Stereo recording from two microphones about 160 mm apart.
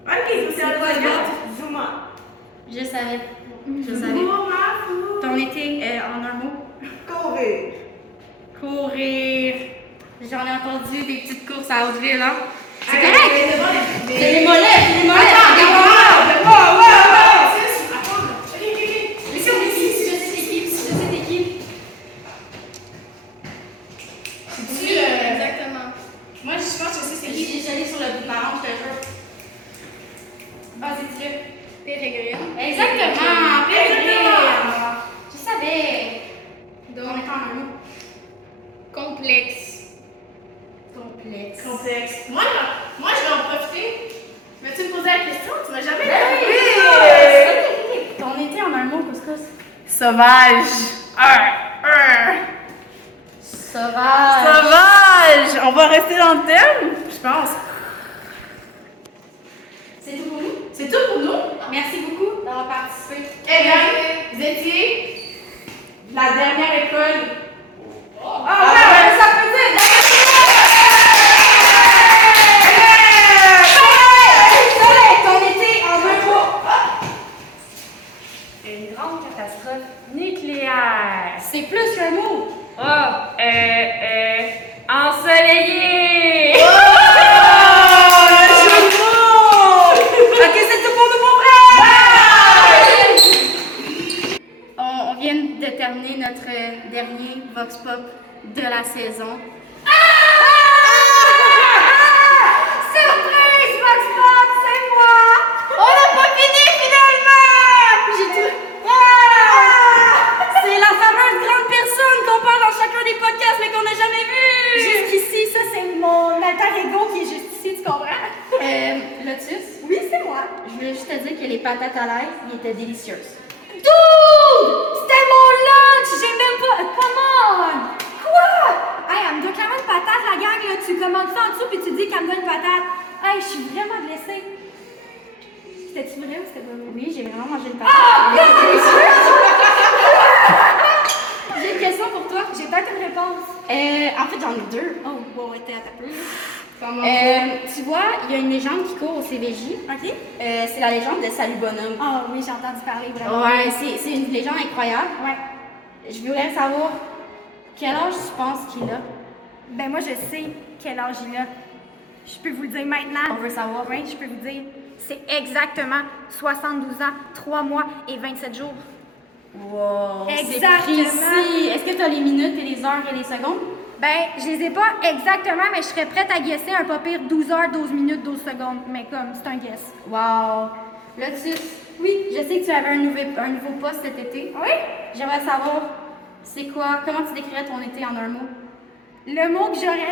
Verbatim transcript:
Ok, c'est un Zuma. Je savais. Je savais. Ton été euh, en un mot? Courir. Courir. J'en ai entendu des petites courses à Hauteville, hein? C'est correct! C'est les mollets, c'est les mollets! Attends, wow, wow, wow! Attends, ok, ok, ok. Mais si on est ici, si je sais t'es qui, si je sais t'es qui. C'est-tu, euh, exactement. Moi, je pense que je sais c'est qui. J'allais sur le bout de ma hanche, je te jure. Ah, c'est-tu le Pérégrine? Exactement, Pérégrine! Je savais. Donc, on est en un mot. Complexe. Complexe. Complexe. Moi, moi, je vais en profiter. Mais tu me posais la question, tu m'as jamais répondu. Oui! Ton été en un mot, couscous. Sauvage. Arr, arr. Sauvage. Sauvage. On va rester dans le thème, je pense. C'est tout pour nous? C'est tout pour nous. Merci beaucoup d'avoir participé. Eh bien, vous étiez la dernière école. Oh, ah, ouais, ça peut dire. Une grande catastrophe nucléaire. C'est plus qu'un mot. Oh, euh, euh, ensoleillé. Oh, le jeu de mots. Ok, c'est tout pour nous, mon frère. On, on vient de terminer notre dernier Vox Pop de la saison. Ah! Ah! Surprise, Vox Pop, c'est moi. On n'a pas fini finalement. J'ai tout. C'est la fameuse grande personne qu'on parle dans chacun des podcasts mais qu'on n'a jamais vu! Jusqu'ici, ça c'est mon alter ego qui est juste ici, tu comprends? Euh, Lotus? Oui, c'est moi. Je voulais juste te dire que les patates à l'ail, ils étaient délicieuses. Dude! C'était mon lunch! J'ai même pas... Come on! Quoi? Hey, elle me donne clairement une patate, la gang, là. Tu commandes ça en dessous puis tu dis qu'elle me donne une patate. Hey, je suis vraiment blessée. C'était-tu vrai ou c'était pas vrai? Oui, j'ai vraiment mangé une patate. Ah! J'ai une question pour toi. J'ai peut-être une réponse. Euh, en fait, j'en ai deux. Oh, bon, t'es à ta peu. Euh, tu vois, il y a une légende qui court au C V J. OK. Euh, c'est la légende de Salut Bonhomme. Ah oh, oui, j'ai entendu parler vraiment. Ouais, c'est une légende incroyable. Ouais. Je voudrais savoir, quel âge tu penses qu'il a? Ben moi, je sais quel âge il a. Je peux vous le dire maintenant. On veut savoir. Oui, je peux vous dire. C'est exactement soixante-douze ans, trois mois et vingt-sept jours. Wow! Exactement! Est-ce que tu as les minutes et les heures et les secondes? Ben, je les ai pas exactement, mais je serais prête à guesser un pas pire douze heures, douze minutes, douze secondes. Mais comme, c'est un guess. Wow! Lotus, oui, je sais que tu avais un nouveau, un nouveau poste cet été. Oui? J'aimerais savoir, c'est quoi, comment tu décrirais ton été en un mot? Le mot que j'aurais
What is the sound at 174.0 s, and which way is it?
A woman's voice, 5° left (ahead or behind).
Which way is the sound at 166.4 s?
10° left (ahead or behind).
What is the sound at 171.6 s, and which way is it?
A woman's voice, 10° right (ahead or behind).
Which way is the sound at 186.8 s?
Centre (ahead or behind).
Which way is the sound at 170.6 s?
45° left (ahead or behind).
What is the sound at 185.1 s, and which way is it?
A woman's voice, 10° right (ahead or behind).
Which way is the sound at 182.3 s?
10° right (ahead or behind).